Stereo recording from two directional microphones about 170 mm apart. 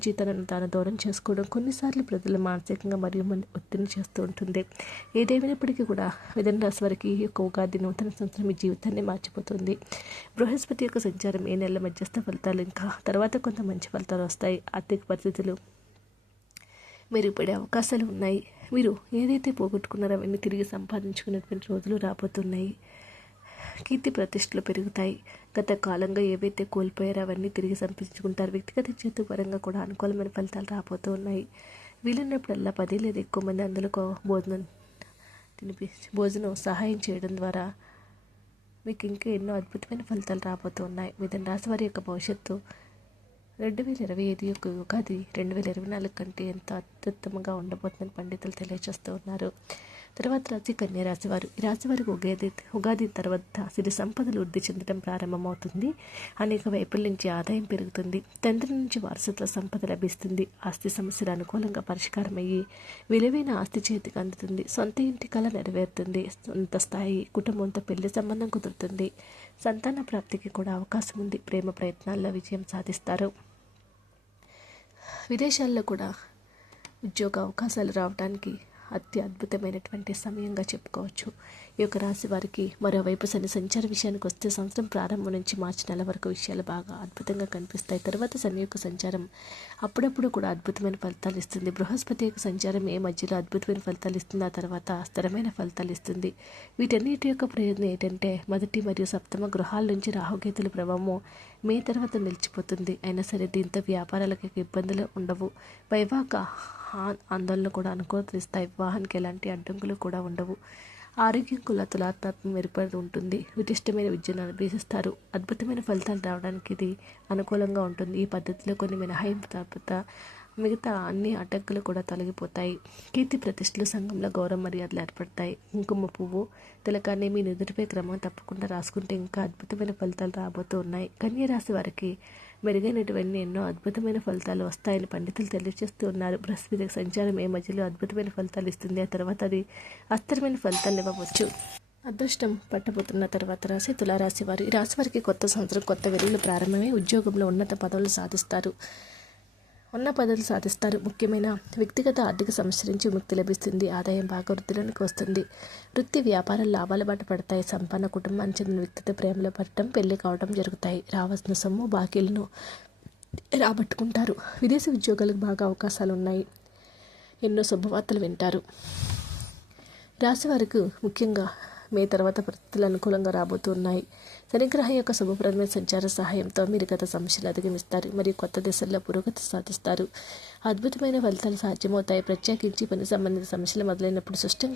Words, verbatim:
తనను తాను దూరం చేసుకోవడం కొన్నిసార్లు ప్రజలు మానసికంగా మరియు ఒత్తిడి చేస్తూ ఉంటుంది. ఏదేమైనప్పటికీ కూడా మిథున రాశి వారికి ఈ యొక్క ఉగాది నూతన సంవత్సరం మీ జీవితాన్ని మార్చిపోతుంది. బృహస్పతి యొక్క సంచారం ఏ నెల మధ్యస్థ ఫలితాలు ఇంకా తర్వాత కొంత మంచి ఫలితాలు వస్తాయి. ఆర్థిక పరిస్థితులు మెరుగుపడే అవకాశాలు ఉన్నాయి. మీరు ఏదైతే పోగొట్టుకున్నారో అవన్నీ తిరిగి సంపాదించుకునేటువంటి రోజులు రాబోతున్నాయి. కీర్తి ప్రతిష్టలు పెరుగుతాయి. గత కాలంగా ఏవైతే కోల్పోయారో అవన్నీ తిరిగి సంపాదించుకుంటారు. వ్యక్తిగత జీవిత పరంగా కూడా అనుకూలమైన ఫలితాలు రాబోతూ ఉన్నాయి. వీలున్నప్పుడల్లా పది లేదా ఎక్కువ మంది అందులో భోజనం తినిపి భోజనం సహాయం చేయడం ద్వారా మీకు ఇంకా ఎన్నో అద్భుతమైన ఫలితాలు రాబోతూ ఉన్నాయి. మిథున రాశి వారి యొక్క భవిష్యత్తు రెండు వేల ఇరవై ఐదు యొక్క ఉగాది రెండు వేల ఇరవై నాలుగు కంటే ఎంతో అత్యుత్తమంగా ఉండబోతుందని పండితులు తెలియజేస్తూ ఉన్నారు. తర్వాత రాశి కన్యా రాశి వారు. ఈ రాశి వారికి ఉగాది ఉగాది తర్వాత సిరి సంపదలు వృద్ధి చెందడం ప్రారంభమవుతుంది. అనేక వైపుల నుంచి ఆదాయం పెరుగుతుంది. తండ్రి నుంచి వారసత్వ సంపద లభిస్తుంది. ఆస్తి సమస్యలు అనుకూలంగా పరిష్కారమయ్యి విలువైన ఆస్తి చేతికి అందుతుంది. సొంత ఇంటి కళ నెరవేరుతుంది. సొంత స్థాయి కుటుంబంతో పెళ్లి సంబంధం కుదురుతుంది. సంతాన ప్రాప్తికి కూడా అవకాశం ఉంది. ప్రేమ ప్రయత్నాల్లో విజయం సాధిస్తారు. విదేశాల్లో కూడా ఉద్యోగ అవకాశాలు రావడానికి అతి అద్భుతమైనటువంటి సమయంగా చెప్పుకోవచ్చు. ఈ యొక్క రాశి వారికి మరోవైపు శని సంచార విషయానికి వస్తే సంవత్సరం ప్రారంభం నుంచి మార్చి నెల వరకు విషయాలు బాగా అద్భుతంగా కనిపిస్తాయి. తర్వాత శని యొక్క సంచారం అప్పుడప్పుడు కూడా అద్భుతమైన ఫలితాలు ఇస్తుంది. బృహస్పతి యొక్క సంచారం ఏ మధ్యలో అద్భుతమైన ఫలితాలు ఇస్తుంది, ఆ తర్వాత స్థిరమైన ఫలితాలు ఇస్తుంది. వీటన్నిటి యొక్క ప్రయోజనం ఏంటంటే మొదటి మరియు సప్తమ గృహాల నుంచి రాహుకేతుల ప్రభావము మే తర్వాత నిలిచిపోతుంది. అయినా సరే దీంతో వ్యాపారాలకు ఇబ్బందులు ఉండవు. వైవాహిక ఆందోళన కూడా అనుకూలిస్తాయి. వివాహానికి ఎలాంటి అడ్డంకులు కూడా ఉండవు. ఆరోగ్యం కూడా తులాత్మకం మెరుగుపడి ఉంటుంది. విశిష్టమైన విద్యను అభ్యసిస్తారు. అద్భుతమైన ఫలితాలు రావడానికి ఇది అనుకూలంగా ఉంటుంది. ఈ పద్ధతిలో కొన్ని మినహాయింపు తప్ప మిగతా అన్ని అడ్డంకులు కూడా తొలగిపోతాయి. కీర్తి ప్రతిష్టలు సంఘంలో గౌరవ మర్యాదలు ఏర్పడతాయి. కుంకుమ పువ్వు తిలకాన్ని మీ నుదుటిపై క్రమం తప్పకుండా రాసుకుంటే ఇంకా అద్భుతమైన ఫలితాలు రాబోతూ ఉన్నాయి. కన్యా రాశి వారికి మెరుగైనటువంటి ఎన్నో అద్భుతమైన ఫలితాలు వస్తాయని పండితులు తెలియజేస్తూ ఉన్నారు. బృహస్పతి సంచారం ఏ మధ్యలో అద్భుతమైన ఫలితాలు ఇస్తుంది, ఆ తర్వాత అది అస్థిరమైన ఫలితాలు ఇవ్వవచ్చు. అదృష్టం పట్టబోతున్న తర్వాత రాశి తులారాశి వారు. ఈ రాశి వారికి కొత్త సంవత్సరం కొత్త వెలుగులు ప్రారంభమై ఉద్యోగంలో ఉన్నత పదవులు సాధిస్తారు ఉన్న పదవులు సాధిస్తారు ముఖ్యమైన వ్యక్తిగత ఆర్థిక సమస్య నుంచి ముక్తి లభిస్తుంది. ఆదాయం బాగా వృద్ధిలోనికి వస్తుంది. వృత్తి వ్యాపారాలు లాభాల బాట పడతాయి. సంపన్న కుటుంబానికి చెందిన వ్యక్తితో ప్రేమలో పడటం, పెళ్లి కావడం జరుగుతాయి. రావాల్సిన సొమ్ము బాకీలను రాబట్టుకుంటారు. విదేశీ ఉద్యోగాలకు బాగా అవకాశాలు ఉన్నాయి. ఎన్నో శుభవార్తలు వింటారు. రాశి వారికి ముఖ్యంగా మే తర్వాత పరిస్థితులు అనుకూలంగా రాబోతున్నాయి. శనిగ్రహం యొక్క శుభప్రదమైన సంచార సహాయంతో మీరు గత సమస్యలు అధిగమిస్తారు మరియు కొత్త దిశల్లో పురోగతి సాధిస్తారు. అద్భుతమైన ఫలితాలు సాధ్యమవుతాయి. ప్రత్యేకించి పని సంబంధిత సమస్యలు మొదలైనప్పుడు స్పష్టంగా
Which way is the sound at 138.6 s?
10° left (ahead or behind).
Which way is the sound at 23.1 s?
15° left (ahead or behind).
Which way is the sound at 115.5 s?
15° left (ahead or behind).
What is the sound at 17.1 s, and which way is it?
Speech, 15° left (ahead or behind).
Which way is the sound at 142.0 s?
30° left (ahead or behind).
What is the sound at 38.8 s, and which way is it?
Speech, 15° left (ahead or behind).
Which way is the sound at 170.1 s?
25° left (ahead or behind).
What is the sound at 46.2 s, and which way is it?
Speech, 15° left (ahead or behind).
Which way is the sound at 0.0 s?
15° left (ahead or behind).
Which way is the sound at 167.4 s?
25° left (ahead or behind).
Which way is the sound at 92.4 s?
15° left (ahead or behind).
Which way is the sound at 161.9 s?
25° left (ahead or behind).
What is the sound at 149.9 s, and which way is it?
Speech, 20° left (ahead or behind).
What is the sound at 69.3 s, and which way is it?
A woman's voice, 15° left (ahead or behind).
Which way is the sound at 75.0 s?
20° left (ahead or behind).